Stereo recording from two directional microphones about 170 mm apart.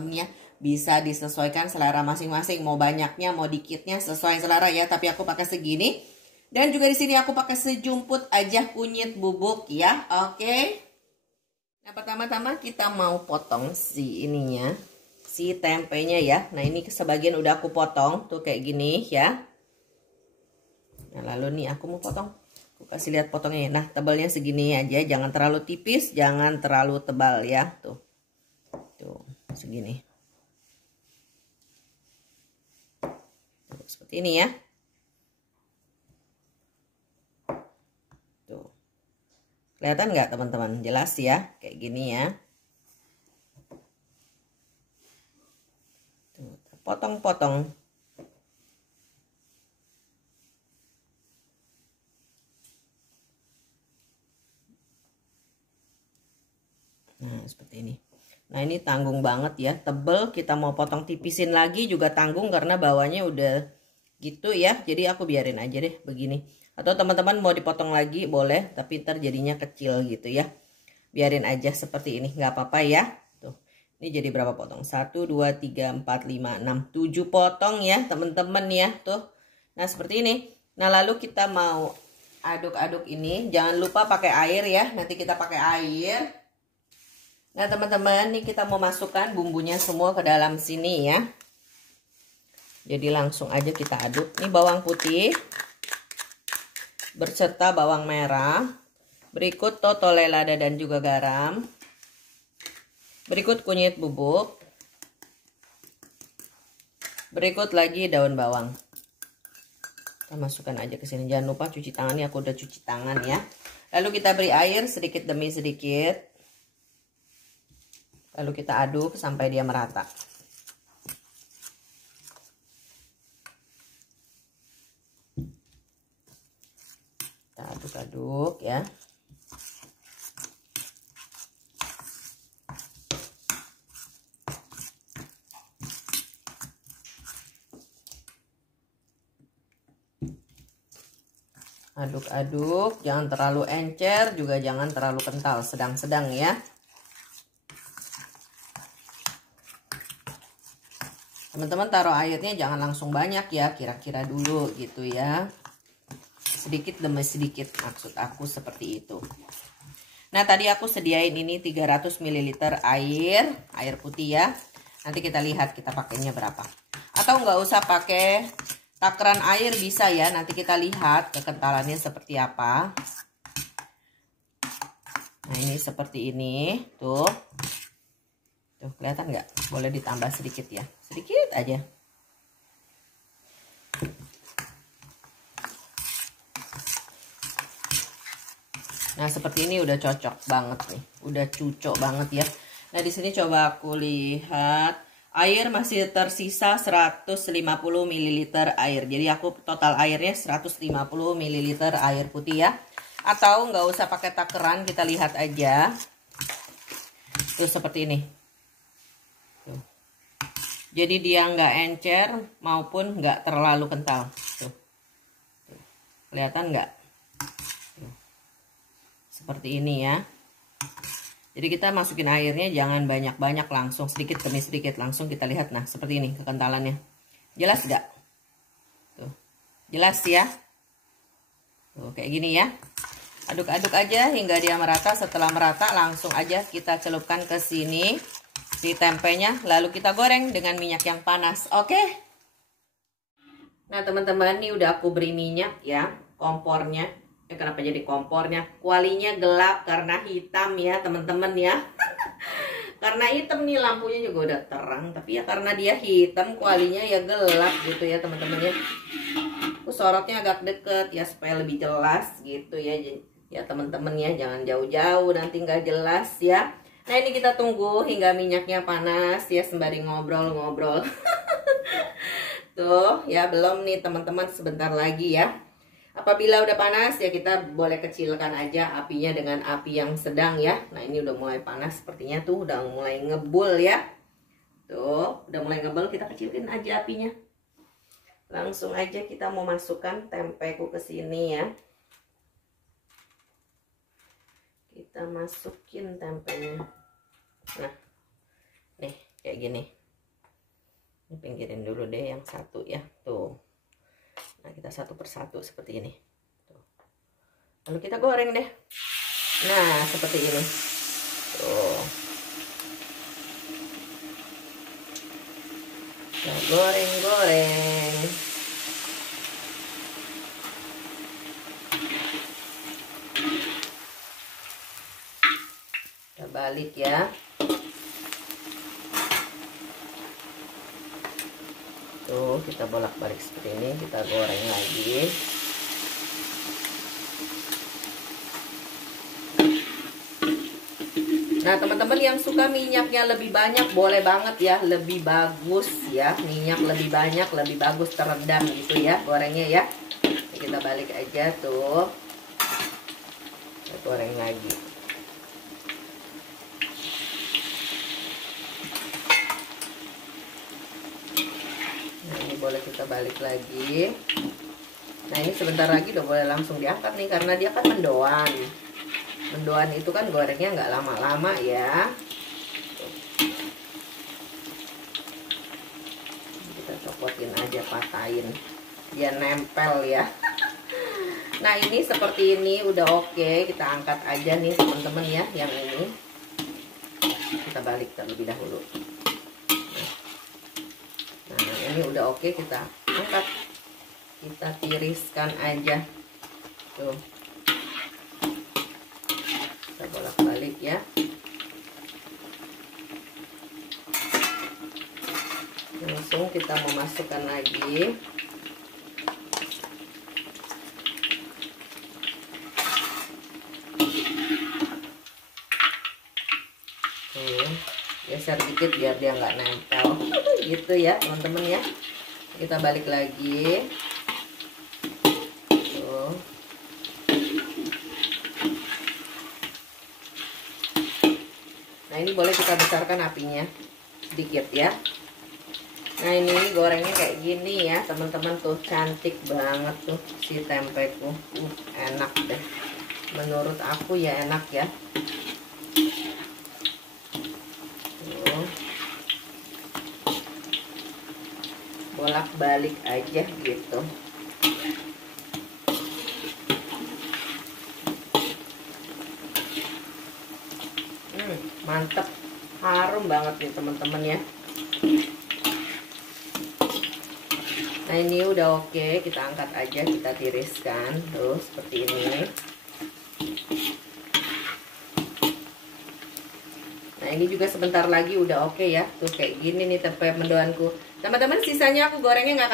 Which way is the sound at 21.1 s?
40° left (ahead or behind).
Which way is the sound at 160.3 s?
35° left (ahead or behind).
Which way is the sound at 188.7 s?
35° left (ahead or behind).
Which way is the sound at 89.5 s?
25° left (ahead or behind).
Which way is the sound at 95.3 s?
10° left (ahead or behind).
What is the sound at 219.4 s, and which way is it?
Speech, 45° left (ahead or behind).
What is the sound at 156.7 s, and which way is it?
Speech, 35° left (ahead or behind).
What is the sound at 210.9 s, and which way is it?
Speech, 40° left (ahead or behind).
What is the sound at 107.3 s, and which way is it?
Speech, 35° left (ahead or behind).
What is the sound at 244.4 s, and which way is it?
Speech, 70° left (ahead or behind).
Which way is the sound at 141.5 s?
35° left (ahead or behind).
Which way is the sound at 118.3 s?
40° left (ahead or behind).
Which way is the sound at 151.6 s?
30° left (ahead or behind).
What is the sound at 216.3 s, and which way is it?
Speech, 45° left (ahead or behind).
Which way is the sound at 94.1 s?
10° left (ahead or behind).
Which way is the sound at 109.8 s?
15° left (ahead or behind).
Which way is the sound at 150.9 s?
15° left (ahead or behind).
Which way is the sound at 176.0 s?
35° left (ahead or behind).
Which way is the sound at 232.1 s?
45° left (ahead or behind).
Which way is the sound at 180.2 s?
40° left (ahead or behind).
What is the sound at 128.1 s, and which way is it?
Speech, 40° left (ahead or behind).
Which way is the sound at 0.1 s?
45° left (ahead or behind).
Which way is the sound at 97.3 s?
35° left (ahead or behind).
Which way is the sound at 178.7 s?
35° left (ahead or behind).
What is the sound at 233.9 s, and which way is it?
Speech, 40° left (ahead or behind).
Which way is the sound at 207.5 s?
40° left (ahead or behind).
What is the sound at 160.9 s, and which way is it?
Speech, 40° left (ahead or behind).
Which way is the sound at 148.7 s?
25° left (ahead or behind).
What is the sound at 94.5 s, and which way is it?
Speech, 35° left (ahead or behind).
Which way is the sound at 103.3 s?
35° left (ahead or behind).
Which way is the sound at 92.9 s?
35° left (ahead or behind).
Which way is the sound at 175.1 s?
25° left (ahead or behind).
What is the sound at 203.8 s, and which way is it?
Speech, 35° left (ahead or behind).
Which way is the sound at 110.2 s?
35° left (ahead or behind).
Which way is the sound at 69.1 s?
45° left (ahead or behind).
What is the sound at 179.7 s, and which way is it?
Speech, 25° left (ahead or behind).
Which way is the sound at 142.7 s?
40° left (ahead or behind).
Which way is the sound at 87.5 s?
45° left (ahead or behind).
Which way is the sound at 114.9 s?
40° left (ahead or behind).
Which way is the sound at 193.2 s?
45° left (ahead or behind).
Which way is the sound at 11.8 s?
55° left (ahead or behind).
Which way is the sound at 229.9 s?
45° left (ahead or behind).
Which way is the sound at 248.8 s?
70° left (ahead or behind).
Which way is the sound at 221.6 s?
45° left (ahead or behind).